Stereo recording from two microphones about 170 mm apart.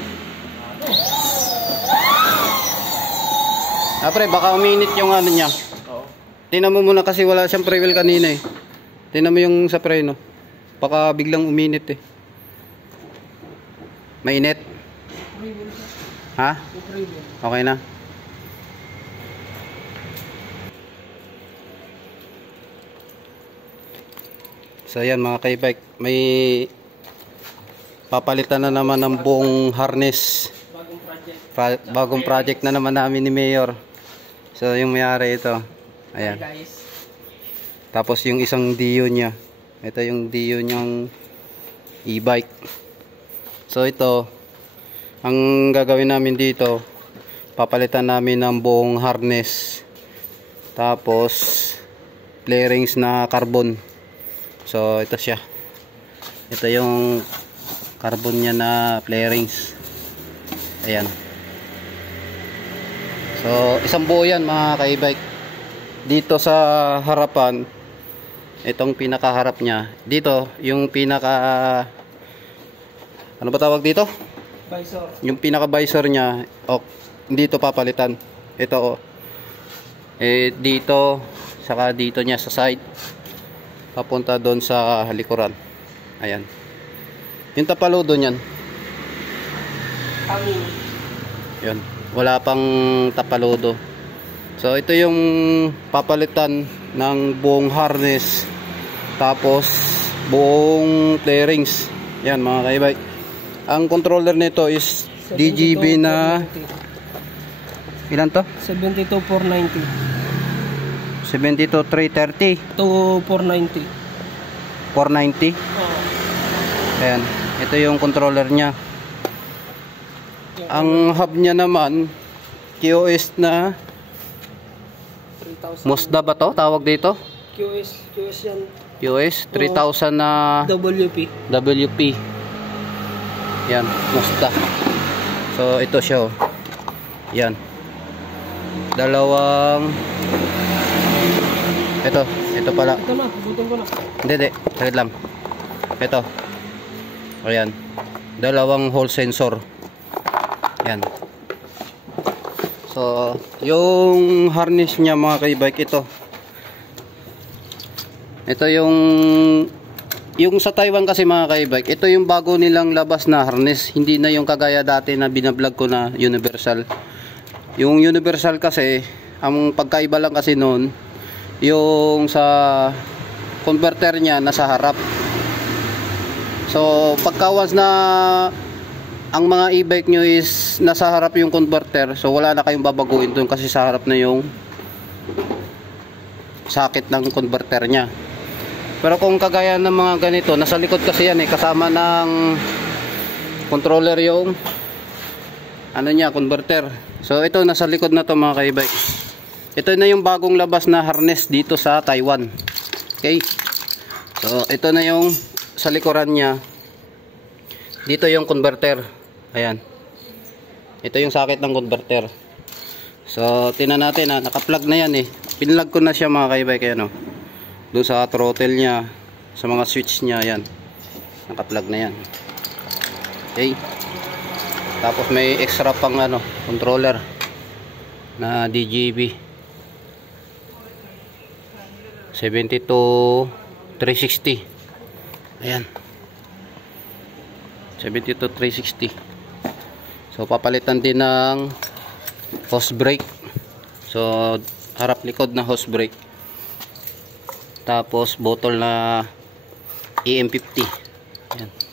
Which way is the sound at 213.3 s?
35° left (ahead or behind).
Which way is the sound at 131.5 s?
30° left (ahead or behind).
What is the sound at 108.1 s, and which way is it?
Speech, 15° left (ahead or behind).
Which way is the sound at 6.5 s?
10° left (ahead or behind).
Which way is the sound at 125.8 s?
5° left (ahead or behind).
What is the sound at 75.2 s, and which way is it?
Speech, 10° left (ahead or behind).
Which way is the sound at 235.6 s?
15° left (ahead or behind).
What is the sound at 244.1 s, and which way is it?
Speech, 5° left (ahead or behind).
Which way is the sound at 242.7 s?
20° left (ahead or behind).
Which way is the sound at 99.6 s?
15° left (ahead or behind).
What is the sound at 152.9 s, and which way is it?
Speech, 20° left (ahead or behind).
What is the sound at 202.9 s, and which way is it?
Boiling, 20° left (ahead or behind).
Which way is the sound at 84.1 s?
15° left (ahead or behind).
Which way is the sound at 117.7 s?
5° left (ahead or behind).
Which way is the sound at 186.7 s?
20° left (ahead or behind).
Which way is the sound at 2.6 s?
35° left (ahead or behind).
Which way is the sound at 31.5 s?
Centre (ahead or behind).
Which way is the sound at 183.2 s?
20° left (ahead or behind).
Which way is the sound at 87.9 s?
30° left (ahead or behind).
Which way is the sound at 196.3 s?
45° left (ahead or behind).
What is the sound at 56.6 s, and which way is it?
A man's voice, 10° left (ahead or behind).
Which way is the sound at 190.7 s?
20° left (ahead or behind).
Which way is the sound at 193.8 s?
25° left (ahead or behind).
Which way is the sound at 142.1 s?
20° left (ahead or behind).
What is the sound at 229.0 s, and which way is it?
Speech, 10° left (ahead or behind).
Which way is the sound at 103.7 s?
25° left (ahead or behind).